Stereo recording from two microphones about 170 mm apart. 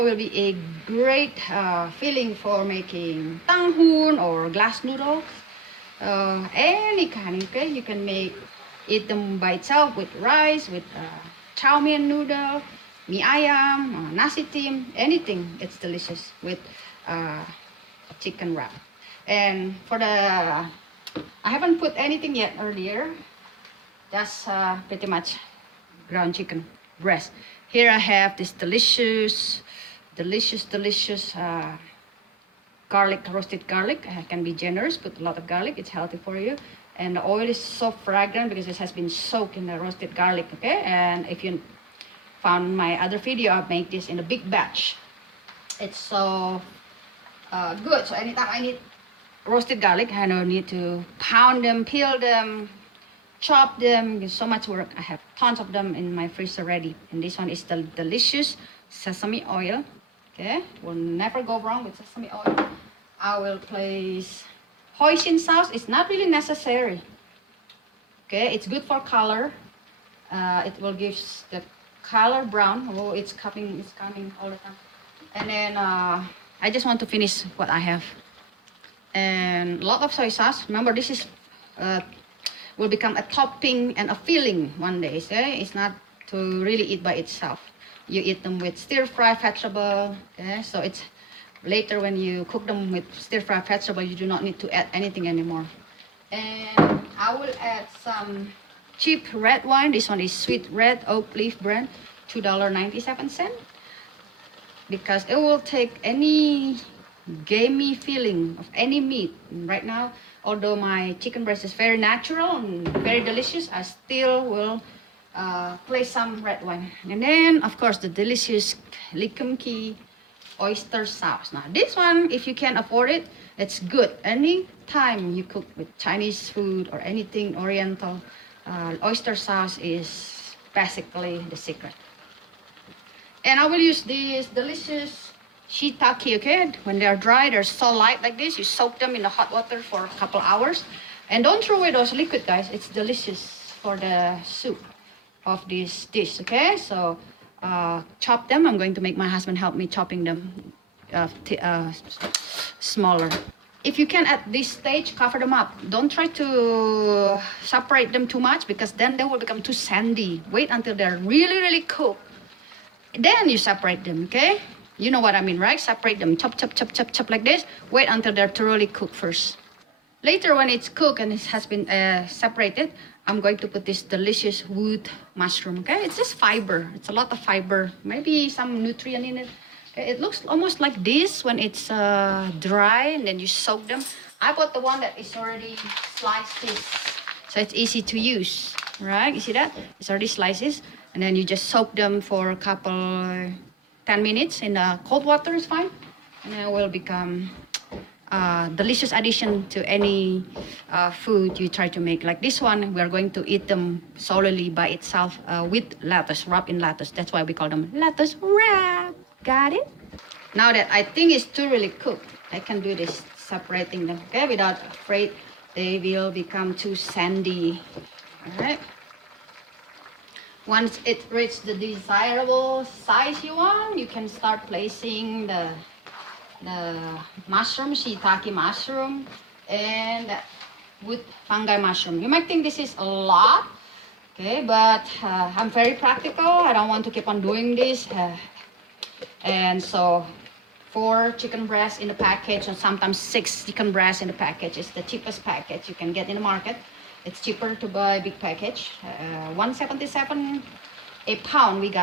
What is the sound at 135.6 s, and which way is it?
A woman's voice, 55° right (ahead or behind).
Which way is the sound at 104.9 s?
60° right (ahead or behind).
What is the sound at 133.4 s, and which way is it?
A woman's voice, 55° right (ahead or behind).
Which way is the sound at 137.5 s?
55° right (ahead or behind).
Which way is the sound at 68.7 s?
50° right (ahead or behind).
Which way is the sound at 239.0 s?
45° right (ahead or behind).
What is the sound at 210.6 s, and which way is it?
A woman's voice, 60° right (ahead or behind).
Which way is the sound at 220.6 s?
55° right (ahead or behind).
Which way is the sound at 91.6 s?
55° right (ahead or behind).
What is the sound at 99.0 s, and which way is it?
Speech, 55° right (ahead or behind).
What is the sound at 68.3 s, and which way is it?
A woman's voice, 55° right (ahead or behind).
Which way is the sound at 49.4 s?
55° right (ahead or behind).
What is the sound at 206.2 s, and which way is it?
A woman's voice, 50° right (ahead or behind).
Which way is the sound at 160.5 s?
50° right (ahead or behind).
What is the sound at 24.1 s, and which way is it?
A woman's voice, 35° right (ahead or behind).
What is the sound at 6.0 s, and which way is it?
Speech, 55° right (ahead or behind).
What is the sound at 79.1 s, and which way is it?
Speech, 55° right (ahead or behind).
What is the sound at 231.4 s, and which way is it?
A woman's voice, 50° right (ahead or behind).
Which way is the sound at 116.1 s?
50° right (ahead or behind).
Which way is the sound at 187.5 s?
50° right (ahead or behind).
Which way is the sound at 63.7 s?
50° right (ahead or behind).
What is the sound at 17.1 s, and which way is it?
Speech, 55° right (ahead or behind).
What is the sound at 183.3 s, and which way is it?
Speech, 50° right (ahead or behind).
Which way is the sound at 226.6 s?
30° right (ahead or behind).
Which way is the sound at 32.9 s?
55° right (ahead or behind).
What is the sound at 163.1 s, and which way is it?
A woman's voice, 55° right (ahead or behind).